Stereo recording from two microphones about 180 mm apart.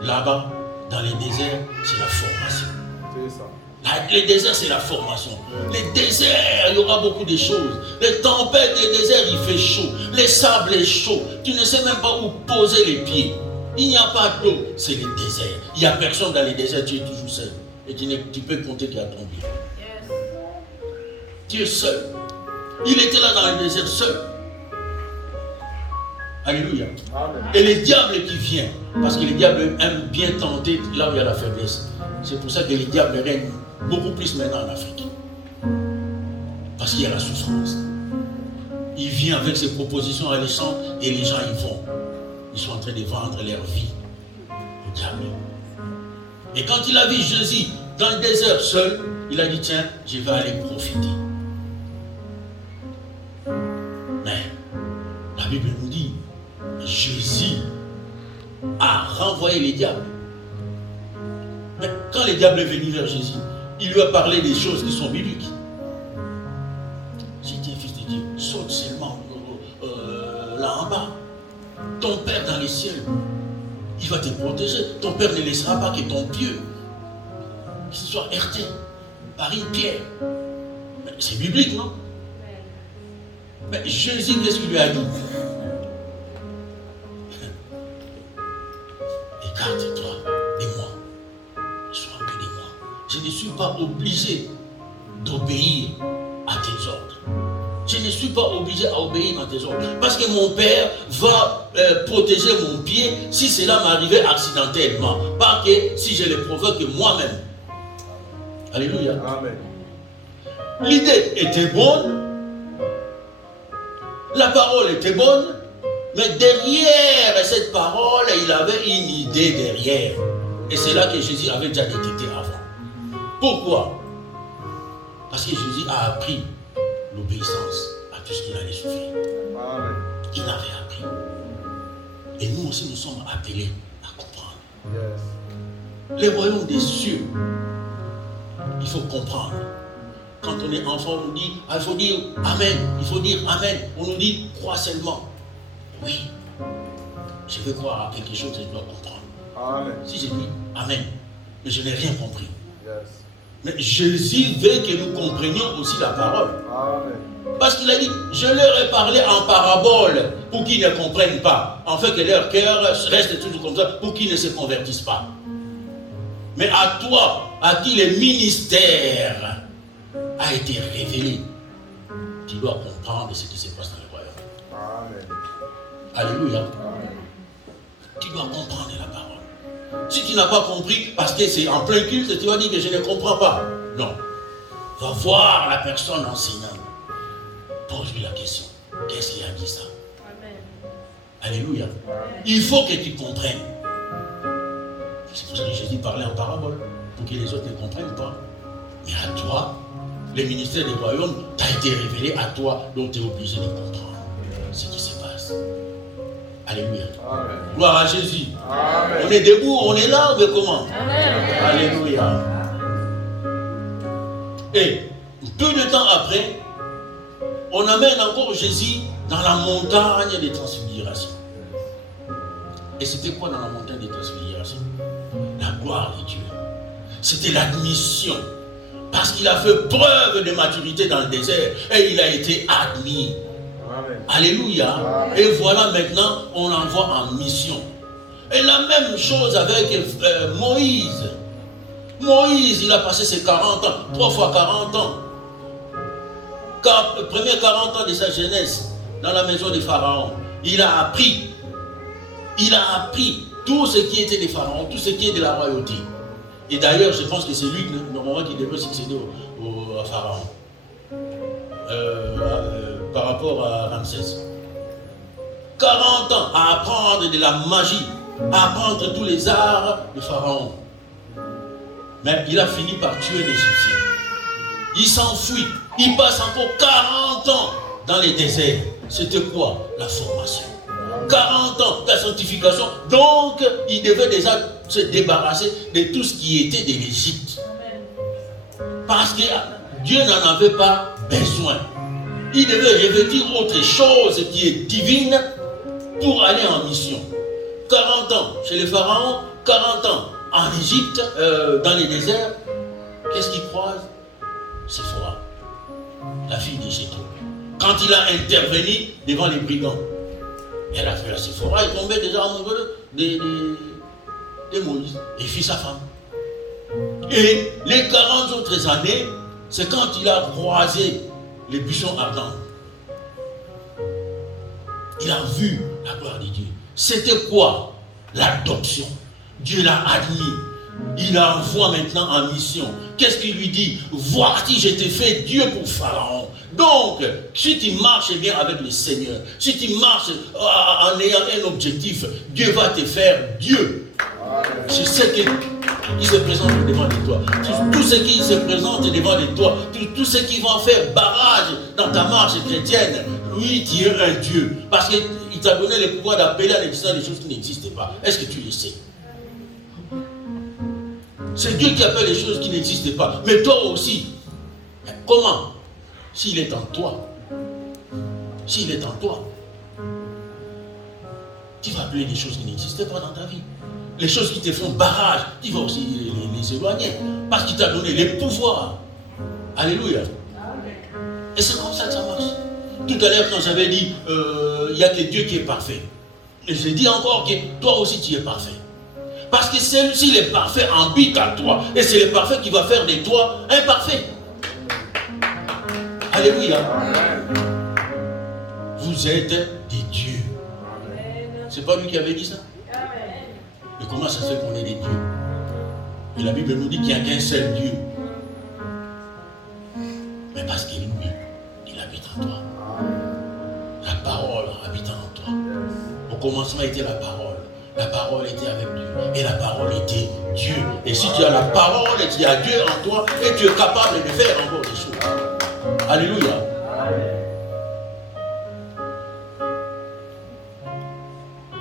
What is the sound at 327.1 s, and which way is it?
Speech, 35° right (ahead or behind).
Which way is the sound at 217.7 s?
35° right (ahead or behind).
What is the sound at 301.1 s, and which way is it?
Speech, 40° right (ahead or behind).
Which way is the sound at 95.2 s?
35° right (ahead or behind).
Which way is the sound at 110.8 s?
35° right (ahead or behind).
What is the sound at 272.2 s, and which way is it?
A man's voice, 35° right (ahead or behind).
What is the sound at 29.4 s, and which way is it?
Speech, 35° right (ahead or behind).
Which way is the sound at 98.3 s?
35° right (ahead or behind).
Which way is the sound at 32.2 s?
35° right (ahead or behind).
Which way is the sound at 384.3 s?
40° right (ahead or behind).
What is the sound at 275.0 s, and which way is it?
A man's voice, 35° right (ahead or behind).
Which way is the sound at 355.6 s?
35° right (ahead or behind).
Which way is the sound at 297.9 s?
35° right (ahead or behind).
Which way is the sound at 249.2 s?
35° right (ahead or behind).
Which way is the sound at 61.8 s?
35° right (ahead or behind).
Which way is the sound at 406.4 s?
35° right (ahead or behind).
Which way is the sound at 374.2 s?
35° right (ahead or behind).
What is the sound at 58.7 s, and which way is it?
Music, 35° right (ahead or behind).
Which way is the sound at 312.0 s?
35° right (ahead or behind).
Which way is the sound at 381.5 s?
35° right (ahead or behind).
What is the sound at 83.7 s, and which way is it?
A man's voice, 35° right (ahead or behind).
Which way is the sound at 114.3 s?
35° right (ahead or behind).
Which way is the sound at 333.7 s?
35° right (ahead or behind).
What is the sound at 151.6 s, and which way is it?
A man's voice, 35° right (ahead or behind).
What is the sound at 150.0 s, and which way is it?
A man's voice, 35° right (ahead or behind).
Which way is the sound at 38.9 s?
35° right (ahead or behind).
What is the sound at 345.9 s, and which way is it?
Music, 65° left (ahead or behind).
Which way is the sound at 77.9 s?
35° right (ahead or behind).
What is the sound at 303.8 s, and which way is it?
Speech, 35° right (ahead or behind).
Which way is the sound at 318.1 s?
40° right (ahead or behind).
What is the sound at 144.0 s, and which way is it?
A man's voice, 35° right (ahead or behind).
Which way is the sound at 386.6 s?
35° right (ahead or behind).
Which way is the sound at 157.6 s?
35° right (ahead or behind).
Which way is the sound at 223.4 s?
40° right (ahead or behind).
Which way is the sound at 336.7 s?
40° right (ahead or behind).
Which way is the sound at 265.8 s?
35° right (ahead or behind).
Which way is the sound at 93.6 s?
35° right (ahead or behind).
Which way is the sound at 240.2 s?
40° right (ahead or behind).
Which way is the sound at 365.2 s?
35° right (ahead or behind).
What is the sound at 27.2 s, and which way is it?
A man's voice, 20° right (ahead or behind).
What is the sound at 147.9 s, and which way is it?
A man's voice, 40° right (ahead or behind).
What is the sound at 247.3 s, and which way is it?
A man's voice, 35° right (ahead or behind).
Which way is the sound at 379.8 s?
40° right (ahead or behind).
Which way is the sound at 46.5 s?
35° right (ahead or behind).